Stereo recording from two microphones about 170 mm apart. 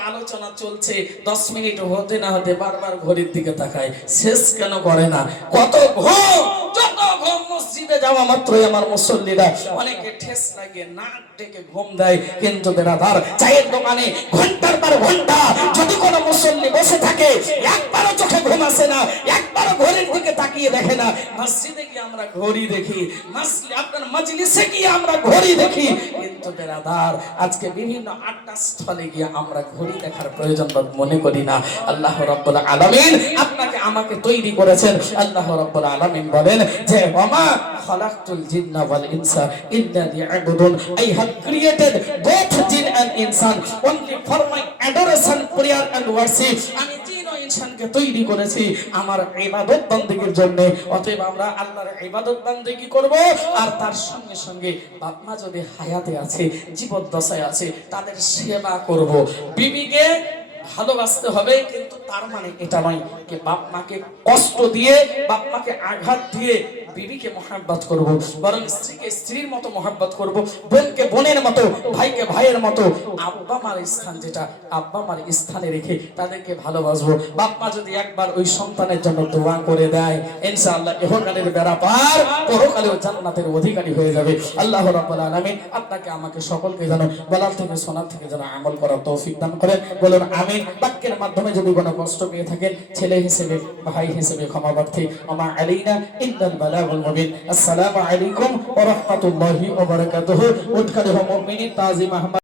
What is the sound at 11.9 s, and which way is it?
A man's voice, 20° left (ahead or behind).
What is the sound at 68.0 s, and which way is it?
A man's voice, 20° left (ahead or behind).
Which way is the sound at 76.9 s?
20° left (ahead or behind).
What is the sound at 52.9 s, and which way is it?
A man's voice, 20° left (ahead or behind).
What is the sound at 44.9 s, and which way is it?
A man's voice, 20° left (ahead or behind).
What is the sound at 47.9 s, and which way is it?
A man's voice, 20° left (ahead or behind).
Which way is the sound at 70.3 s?
20° left (ahead or behind).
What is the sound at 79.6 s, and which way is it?
A man's voice, 20° left (ahead or behind).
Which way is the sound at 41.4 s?
20° left (ahead or behind).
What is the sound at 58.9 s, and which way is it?
A man's voice, 25° left (ahead or behind).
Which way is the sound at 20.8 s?
20° left (ahead or behind).